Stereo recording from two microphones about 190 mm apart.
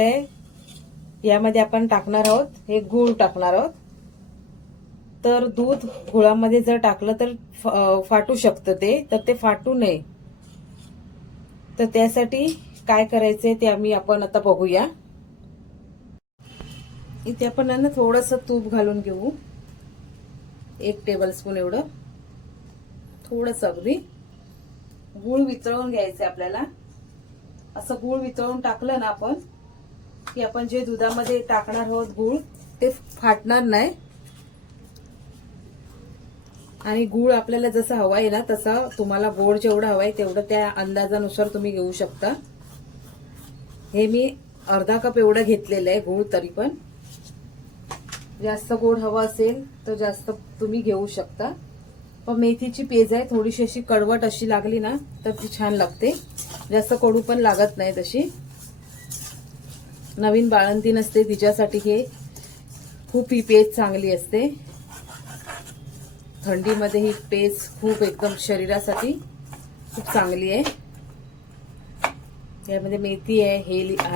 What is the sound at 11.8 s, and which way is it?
Speech, 45° left (ahead or behind).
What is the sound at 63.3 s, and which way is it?
A woman's voice, 60° left (ahead or behind).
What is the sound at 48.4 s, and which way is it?
A woman's voice, 25° left (ahead or behind).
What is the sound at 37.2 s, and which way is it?
A woman's voice, 60° left (ahead or behind).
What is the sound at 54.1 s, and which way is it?
A woman's voice, 60° left (ahead or behind).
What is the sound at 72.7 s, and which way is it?
A woman's voice, 55° left (ahead or behind).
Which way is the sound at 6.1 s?
40° left (ahead or behind).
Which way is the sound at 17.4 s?
65° left (ahead or behind).